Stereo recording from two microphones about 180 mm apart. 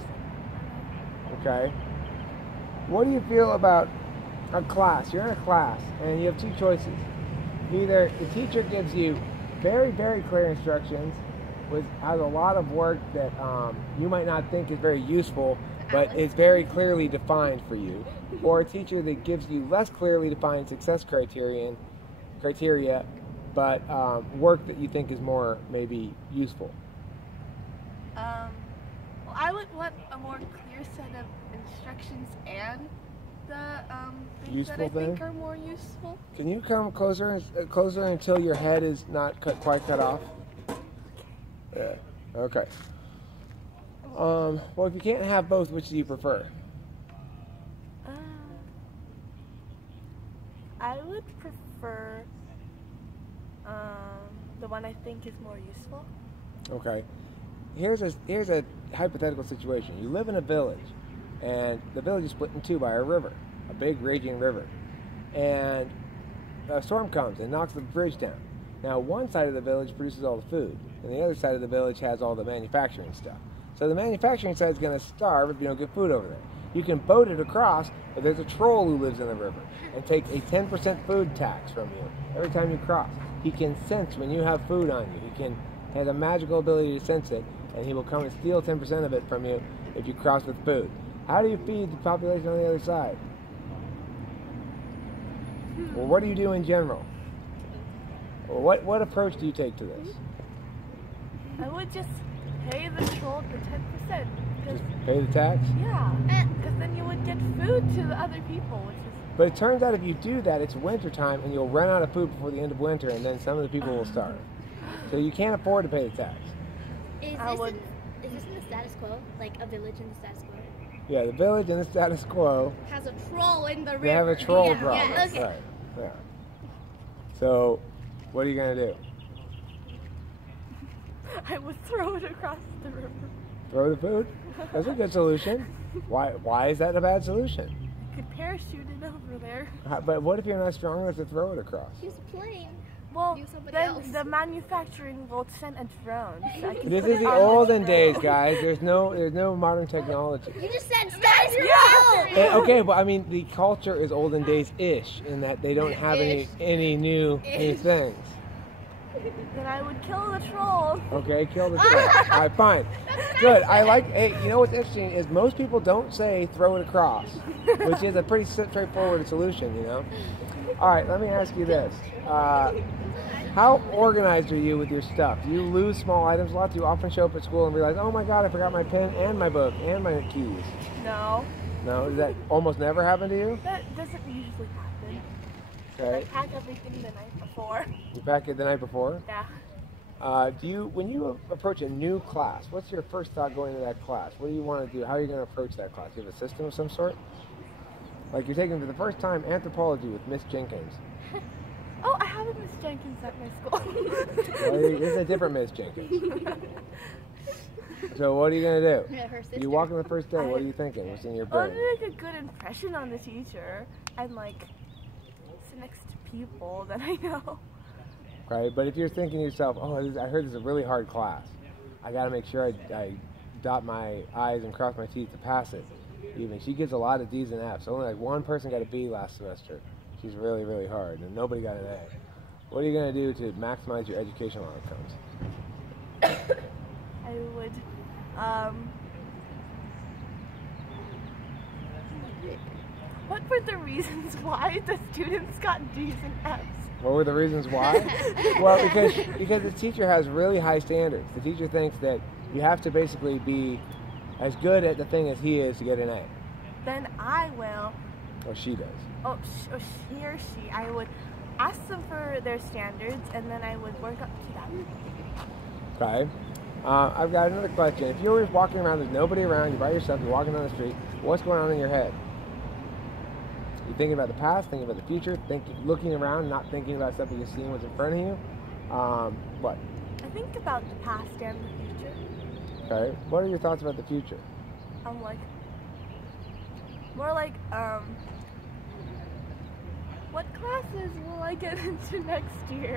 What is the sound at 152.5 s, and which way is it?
Speech, 30° left (ahead or behind).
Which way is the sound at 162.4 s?
30° left (ahead or behind).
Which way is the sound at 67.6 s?
30° left (ahead or behind).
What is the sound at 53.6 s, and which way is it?
Speech, 10° right (ahead or behind).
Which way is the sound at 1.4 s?
25° left (ahead or behind).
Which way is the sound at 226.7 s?
25° left (ahead or behind).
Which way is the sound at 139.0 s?
10° right (ahead or behind).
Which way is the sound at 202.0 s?
10° right (ahead or behind).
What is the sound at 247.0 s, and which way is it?
Speech, 25° left (ahead or behind).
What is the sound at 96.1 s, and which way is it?
Speech, 30° left (ahead or behind).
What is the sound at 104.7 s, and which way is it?
Speech, 30° left (ahead or behind).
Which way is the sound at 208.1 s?
25° left (ahead or behind).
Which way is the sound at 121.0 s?
30° left (ahead or behind).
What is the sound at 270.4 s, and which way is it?
Speech, 30° left (ahead or behind).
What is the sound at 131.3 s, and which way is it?
A woman's voice, 10° right (ahead or behind).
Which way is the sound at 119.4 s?
55° right (ahead or behind).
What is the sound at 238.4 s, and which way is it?
A woman's voice, 15° right (ahead or behind).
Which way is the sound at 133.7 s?
30° left (ahead or behind).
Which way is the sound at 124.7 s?
55° right (ahead or behind).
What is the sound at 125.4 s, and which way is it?
Speech, 30° left (ahead or behind).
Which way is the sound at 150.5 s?
55° right (ahead or behind).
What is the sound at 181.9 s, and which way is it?
Speech, 25° left (ahead or behind).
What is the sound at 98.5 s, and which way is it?
Speech, 30° left (ahead or behind).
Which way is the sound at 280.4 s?
10° right (ahead or behind).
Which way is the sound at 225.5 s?
25° left (ahead or behind).